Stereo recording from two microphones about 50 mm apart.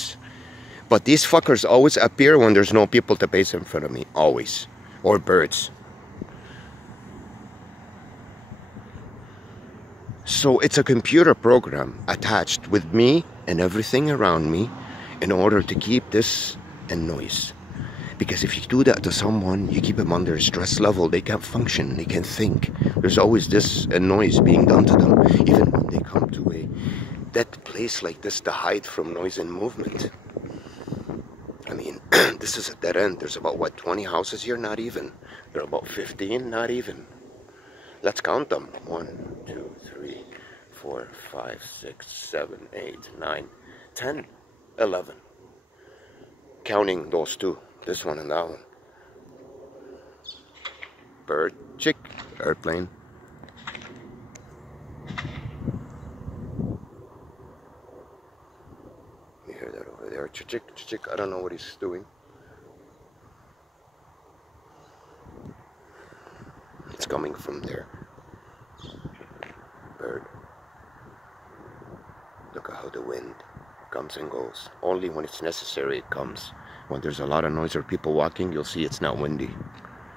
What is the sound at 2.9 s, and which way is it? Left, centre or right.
Speech, left.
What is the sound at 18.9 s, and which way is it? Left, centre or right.
Speech, centre.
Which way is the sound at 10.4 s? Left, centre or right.
Left.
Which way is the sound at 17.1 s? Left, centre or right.
Left.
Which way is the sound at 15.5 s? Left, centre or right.
Left.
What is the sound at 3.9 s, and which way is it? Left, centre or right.
Speech, centre.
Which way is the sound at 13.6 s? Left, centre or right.
Centre.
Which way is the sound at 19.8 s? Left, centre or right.
Centre.